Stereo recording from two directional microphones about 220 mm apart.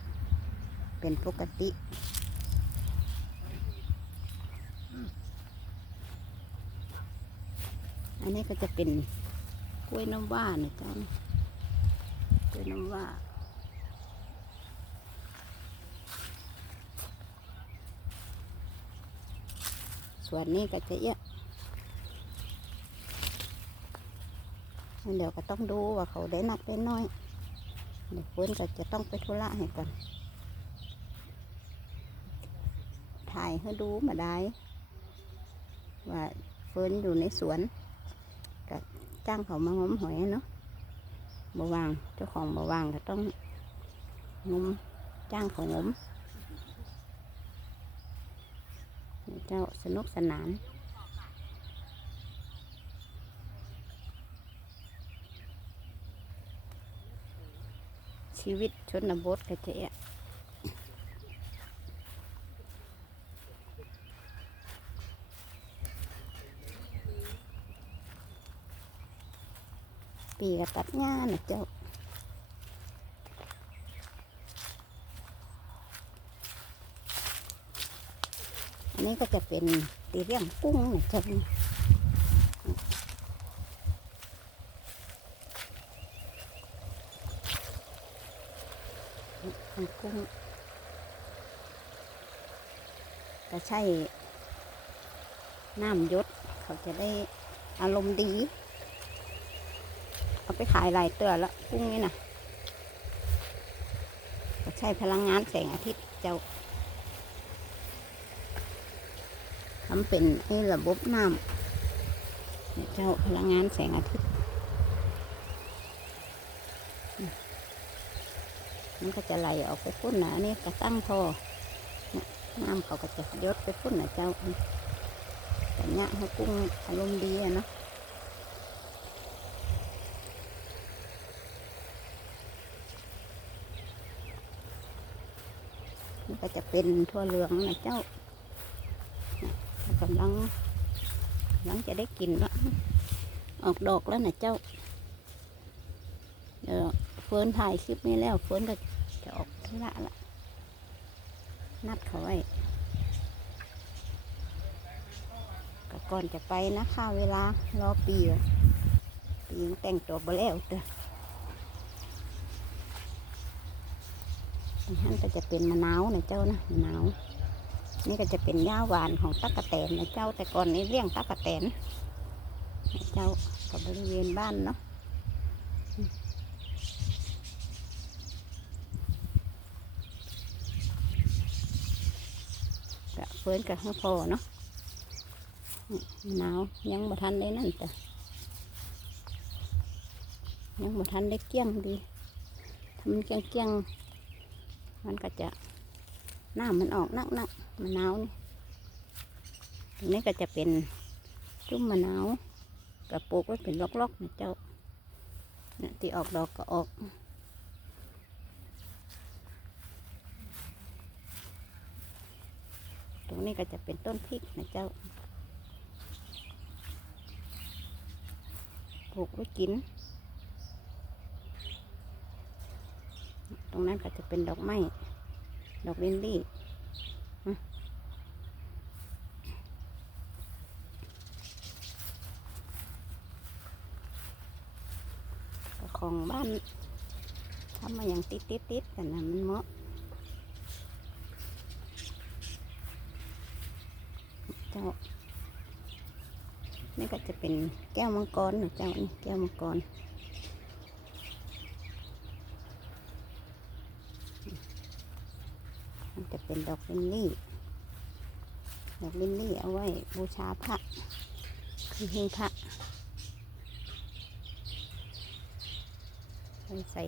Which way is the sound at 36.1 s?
10° left (ahead or behind).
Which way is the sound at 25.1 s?
15° left (ahead or behind).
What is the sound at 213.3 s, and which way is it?
Speech, 5° left (ahead or behind).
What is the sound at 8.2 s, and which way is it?
Speech, 15° left (ahead or behind).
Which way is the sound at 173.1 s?
10° left (ahead or behind).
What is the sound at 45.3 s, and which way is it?
Speech, 5° left (ahead or behind).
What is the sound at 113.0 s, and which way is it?
Speech, 30° left (ahead or behind).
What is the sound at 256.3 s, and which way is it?
Chicken, 10° left (ahead or behind).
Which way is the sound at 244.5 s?
15° left (ahead or behind).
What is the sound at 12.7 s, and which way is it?
Speech, 10° left (ahead or behind).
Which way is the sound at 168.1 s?
15° left (ahead or behind).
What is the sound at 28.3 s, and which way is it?
Speech, 20° left (ahead or behind).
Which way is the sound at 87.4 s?
5° right (ahead or behind).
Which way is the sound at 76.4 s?
5° right (ahead or behind).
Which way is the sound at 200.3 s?
5° left (ahead or behind).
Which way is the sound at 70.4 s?
15° left (ahead or behind).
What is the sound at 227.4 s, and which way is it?
Speech, 10° left (ahead or behind).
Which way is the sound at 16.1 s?
Centre (ahead or behind).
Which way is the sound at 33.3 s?
10° left (ahead or behind).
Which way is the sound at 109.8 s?
15° left (ahead or behind).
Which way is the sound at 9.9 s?
25° left (ahead or behind).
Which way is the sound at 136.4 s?
15° left (ahead or behind).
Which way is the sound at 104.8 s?
10° left (ahead or behind).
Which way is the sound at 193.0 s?
15° left (ahead or behind).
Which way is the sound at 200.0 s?
Centre (ahead or behind).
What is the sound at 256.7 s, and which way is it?
Speech, 10° left (ahead or behind).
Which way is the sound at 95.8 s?
10° left (ahead or behind).